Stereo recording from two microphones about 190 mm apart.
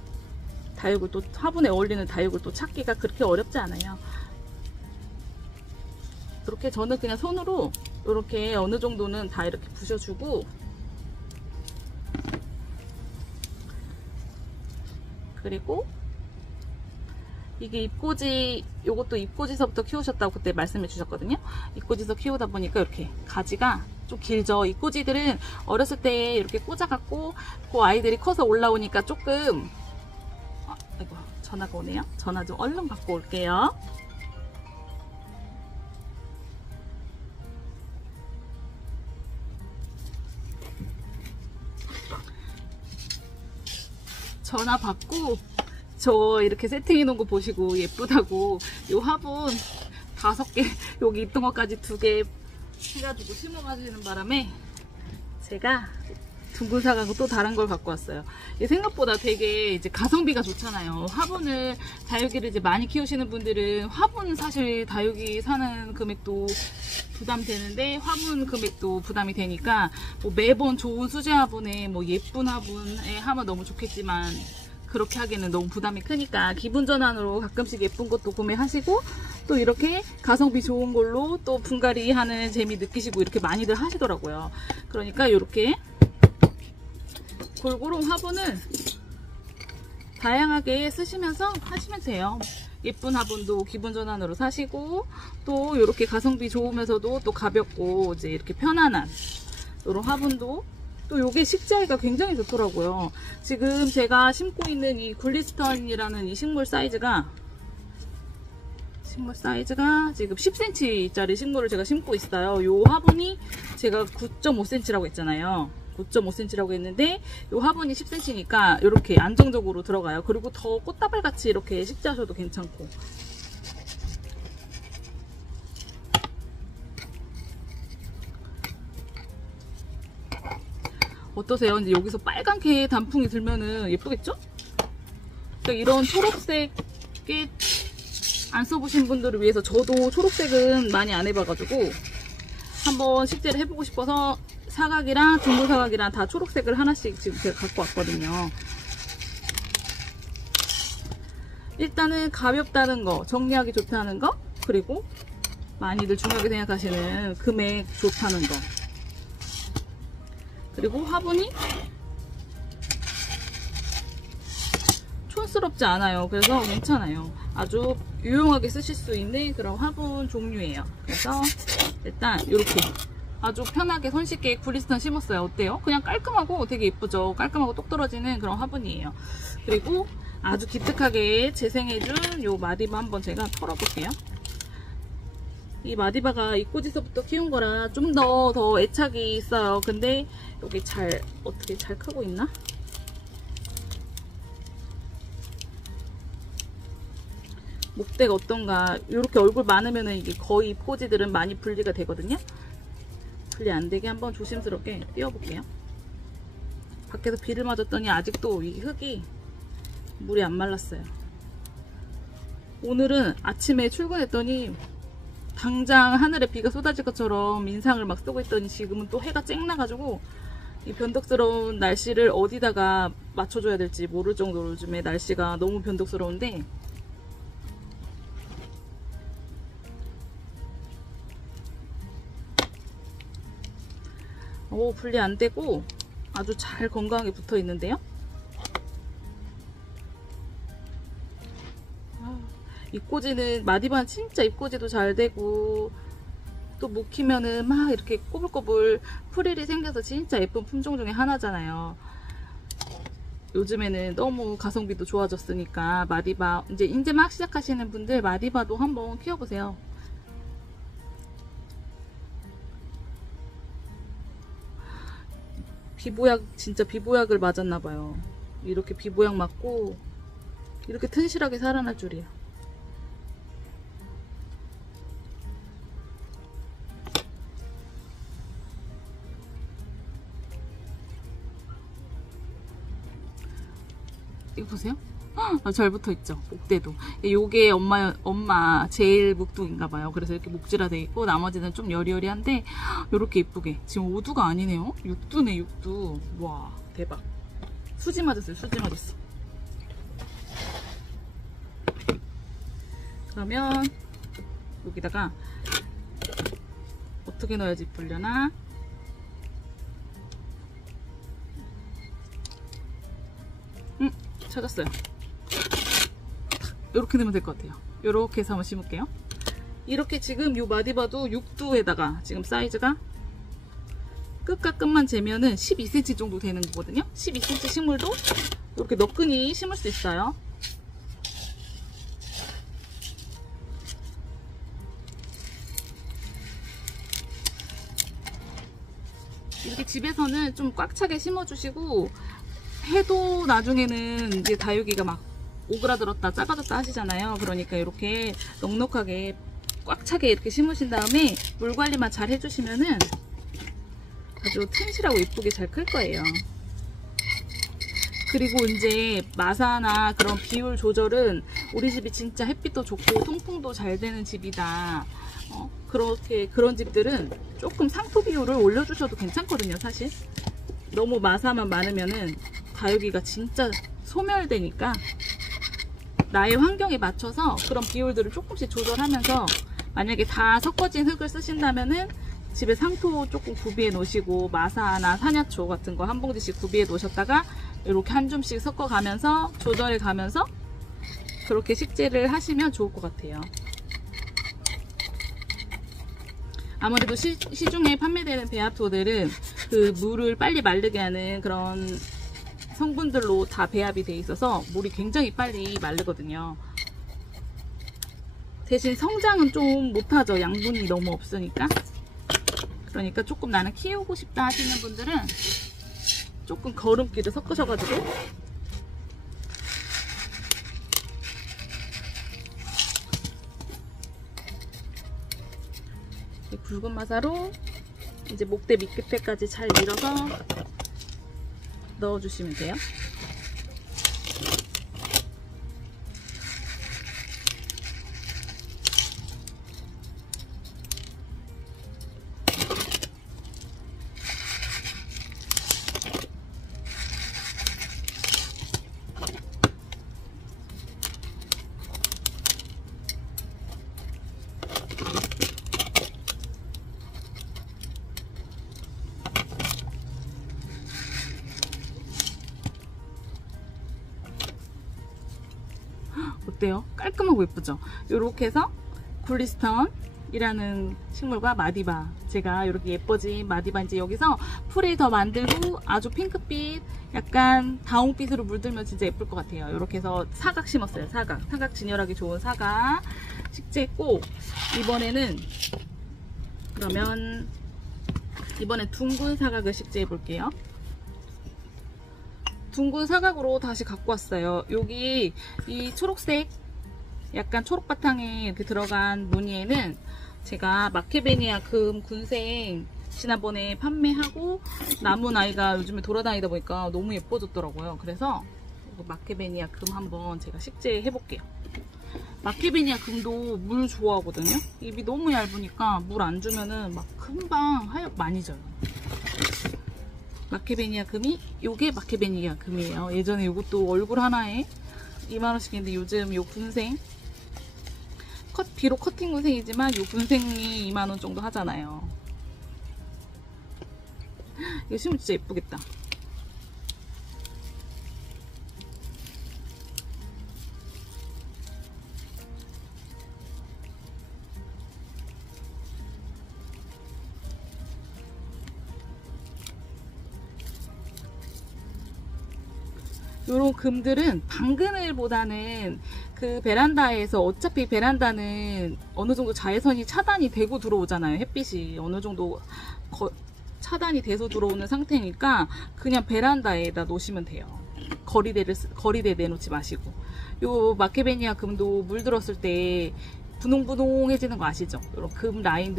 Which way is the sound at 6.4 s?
5° left (ahead or behind).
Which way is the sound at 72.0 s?
Centre (ahead or behind).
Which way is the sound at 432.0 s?
5° left (ahead or behind).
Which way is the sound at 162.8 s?
10° left (ahead or behind).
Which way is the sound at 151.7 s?
5° left (ahead or behind).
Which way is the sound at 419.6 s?
15° left (ahead or behind).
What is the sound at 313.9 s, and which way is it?
Speech, 5° left (ahead or behind).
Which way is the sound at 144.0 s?
5° left (ahead or behind).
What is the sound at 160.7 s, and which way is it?
Speech, centre (ahead or behind).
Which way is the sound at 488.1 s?
20° right (ahead or behind).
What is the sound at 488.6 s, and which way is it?
Speech, 10° left (ahead or behind).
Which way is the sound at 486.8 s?
10° left (ahead or behind).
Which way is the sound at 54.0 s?
5° right (ahead or behind).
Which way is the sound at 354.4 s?
Centre (ahead or behind).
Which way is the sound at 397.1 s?
Centre (ahead or behind).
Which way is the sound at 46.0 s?
5° left (ahead or behind).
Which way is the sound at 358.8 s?
Centre (ahead or behind).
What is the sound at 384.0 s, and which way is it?
Speech, 5° left (ahead or behind).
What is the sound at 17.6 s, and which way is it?
Speech, 5° left (ahead or behind).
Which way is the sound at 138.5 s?
5° right (ahead or behind).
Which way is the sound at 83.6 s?
15° left (ahead or behind).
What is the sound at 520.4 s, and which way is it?
Speech, 5° left (ahead or behind).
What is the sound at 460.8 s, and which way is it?
Scissors, 10° left (ahead or behind).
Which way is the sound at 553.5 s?
Centre (ahead or behind).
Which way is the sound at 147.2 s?
10° left (ahead or behind).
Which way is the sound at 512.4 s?
Centre (ahead or behind).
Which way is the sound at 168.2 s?
5° left (ahead or behind).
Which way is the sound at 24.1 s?
5° left (ahead or behind).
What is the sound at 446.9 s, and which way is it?
Rub, 10° left (ahead or behind).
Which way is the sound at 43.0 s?
55° right (ahead or behind).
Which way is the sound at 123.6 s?
20° left (ahead or behind).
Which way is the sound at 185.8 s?
10° left (ahead or behind).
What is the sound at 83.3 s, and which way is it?
Speech, centre (ahead or behind).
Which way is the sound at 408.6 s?
Centre (ahead or behind).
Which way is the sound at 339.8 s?
5° right (ahead or behind).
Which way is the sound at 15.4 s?
5° left (ahead or behind).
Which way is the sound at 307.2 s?
Centre (ahead or behind).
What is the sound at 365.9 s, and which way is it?
Speech, 10° left (ahead or behind).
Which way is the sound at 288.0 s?
Centre (ahead or behind).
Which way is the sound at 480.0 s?
5° left (ahead or behind).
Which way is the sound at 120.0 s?
5° left (ahead or behind).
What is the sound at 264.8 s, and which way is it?
Music, centre (ahead or behind).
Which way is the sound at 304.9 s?
5° left (ahead or behind).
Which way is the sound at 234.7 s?
5° left (ahead or behind).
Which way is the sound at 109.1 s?
5° left (ahead or behind).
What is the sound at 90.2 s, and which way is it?
Speech, 5° left (ahead or behind).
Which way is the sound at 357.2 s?
Centre (ahead or behind).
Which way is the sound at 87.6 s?
10° left (ahead or behind).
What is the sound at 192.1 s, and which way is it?
Speech, 5° left (ahead or behind).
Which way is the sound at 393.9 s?
5° left (ahead or behind).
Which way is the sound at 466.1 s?
5° left (ahead or behind).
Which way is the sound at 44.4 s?
5° left (ahead or behind).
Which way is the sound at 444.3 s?
10° left (ahead or behind).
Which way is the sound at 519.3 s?
Centre (ahead or behind).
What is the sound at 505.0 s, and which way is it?
Speech, 5° left (ahead or behind).